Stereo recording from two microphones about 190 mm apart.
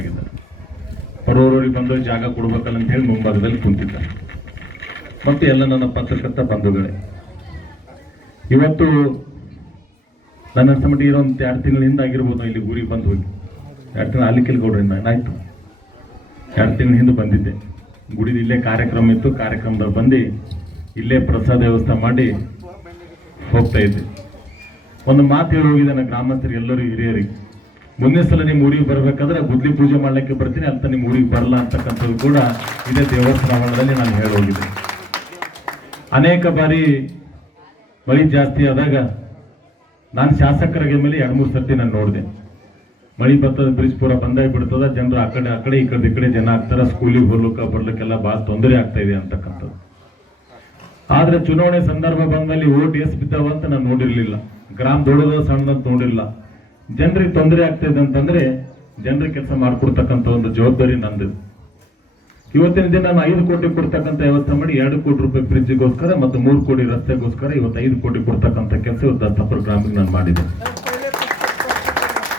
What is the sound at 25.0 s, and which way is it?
A man's voice, 70° left (ahead or behind).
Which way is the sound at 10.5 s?
65° left (ahead or behind).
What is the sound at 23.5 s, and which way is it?
A man's voice, 70° left (ahead or behind).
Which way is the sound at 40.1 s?
65° left (ahead or behind).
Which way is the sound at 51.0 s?
65° left (ahead or behind).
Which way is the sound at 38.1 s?
65° left (ahead or behind).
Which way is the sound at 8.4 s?
70° left (ahead or behind).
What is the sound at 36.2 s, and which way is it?
A man's voice, 70° left (ahead or behind).